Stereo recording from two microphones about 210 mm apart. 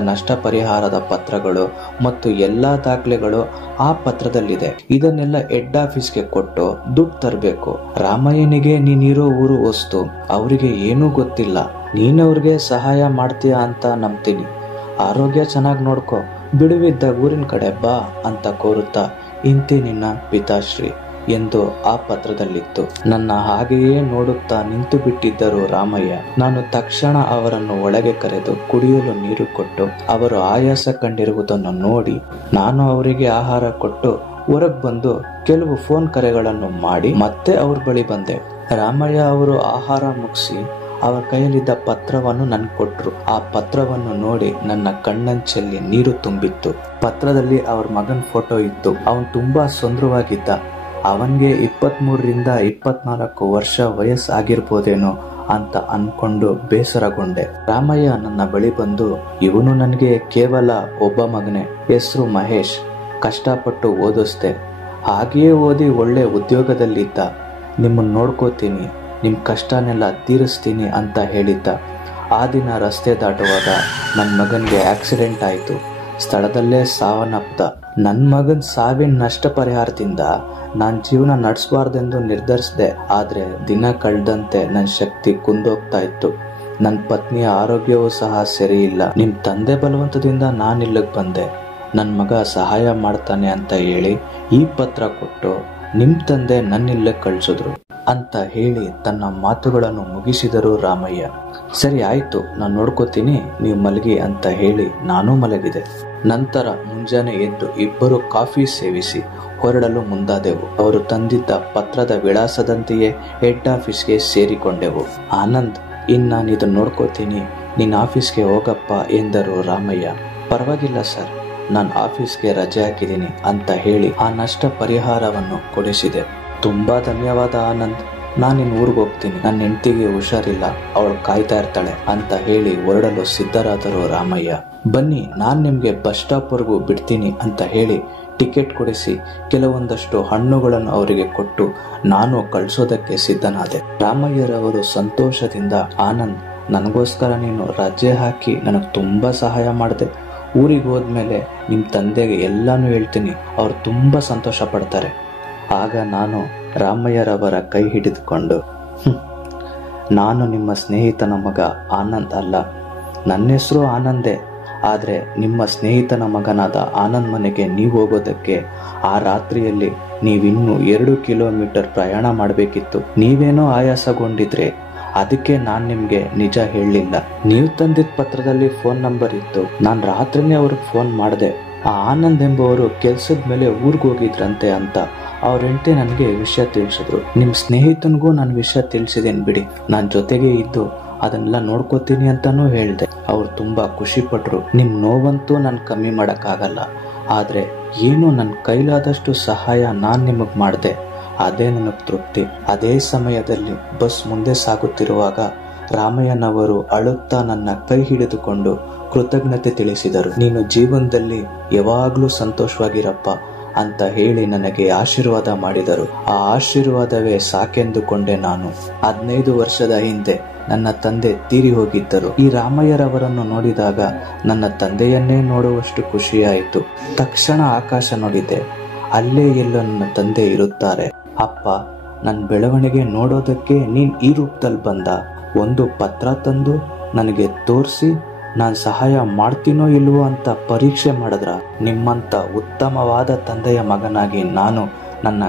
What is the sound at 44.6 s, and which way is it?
Speech, 20° left (ahead or behind).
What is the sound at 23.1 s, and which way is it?
Speech, 20° left (ahead or behind).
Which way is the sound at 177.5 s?
20° left (ahead or behind).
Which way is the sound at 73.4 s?
Centre (ahead or behind).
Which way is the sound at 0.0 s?
15° left (ahead or behind).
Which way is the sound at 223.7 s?
10° left (ahead or behind).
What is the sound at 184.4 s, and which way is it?
Speech, 20° left (ahead or behind).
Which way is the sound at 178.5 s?
20° left (ahead or behind).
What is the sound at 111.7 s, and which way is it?
Speech, 20° left (ahead or behind).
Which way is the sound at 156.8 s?
10° left (ahead or behind).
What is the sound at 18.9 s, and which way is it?
Speech, 20° left (ahead or behind).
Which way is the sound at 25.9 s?
20° left (ahead or behind).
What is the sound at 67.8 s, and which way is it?
Speech, 15° left (ahead or behind).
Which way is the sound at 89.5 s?
20° left (ahead or behind).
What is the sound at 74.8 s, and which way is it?
Speech, 15° left (ahead or behind).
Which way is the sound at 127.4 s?
15° left (ahead or behind).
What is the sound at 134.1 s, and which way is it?
Speech, 15° left (ahead or behind).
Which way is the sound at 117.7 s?
15° left (ahead or behind).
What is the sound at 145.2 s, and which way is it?
Speech, 10° left (ahead or behind).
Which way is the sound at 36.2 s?
20° left (ahead or behind).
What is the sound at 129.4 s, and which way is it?
Speech, 15° left (ahead or behind).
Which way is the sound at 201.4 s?
20° left (ahead or behind).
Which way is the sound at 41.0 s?
20° left (ahead or behind).